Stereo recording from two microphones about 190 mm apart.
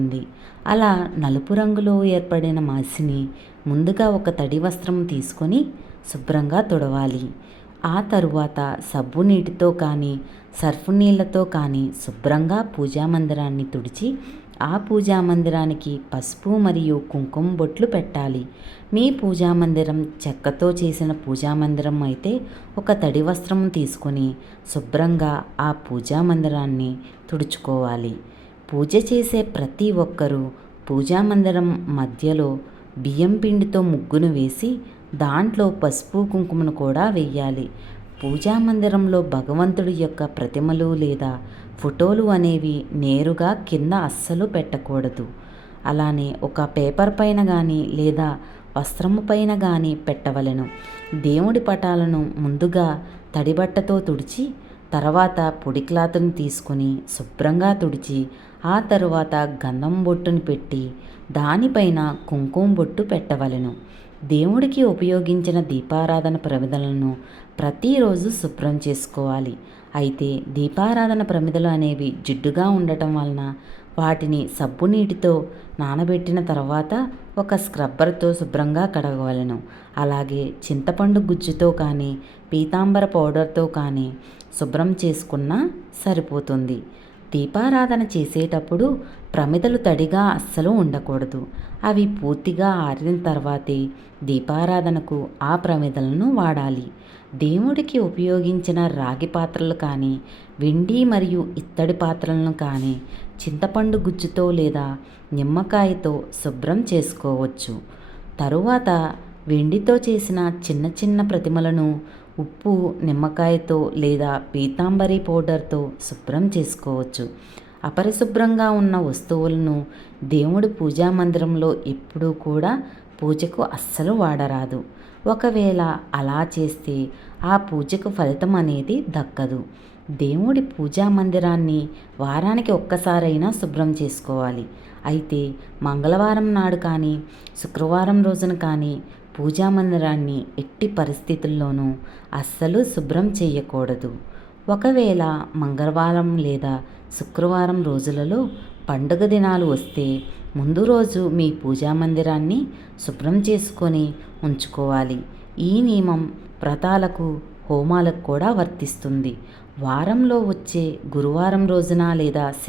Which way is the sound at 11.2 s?
10° right (ahead or behind).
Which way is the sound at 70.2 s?
10° right (ahead or behind).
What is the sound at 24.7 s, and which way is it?
Speech, 10° right (ahead or behind).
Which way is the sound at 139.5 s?
5° right (ahead or behind).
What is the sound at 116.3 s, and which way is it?
Speech, 10° right (ahead or behind).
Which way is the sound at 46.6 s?
10° right (ahead or behind).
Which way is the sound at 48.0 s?
10° right (ahead or behind).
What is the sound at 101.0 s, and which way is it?
A woman's voice, 5° right (ahead or behind).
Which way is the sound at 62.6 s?
10° right (ahead or behind).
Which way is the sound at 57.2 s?
10° right (ahead or behind).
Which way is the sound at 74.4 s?
10° right (ahead or behind).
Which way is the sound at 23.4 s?
10° right (ahead or behind).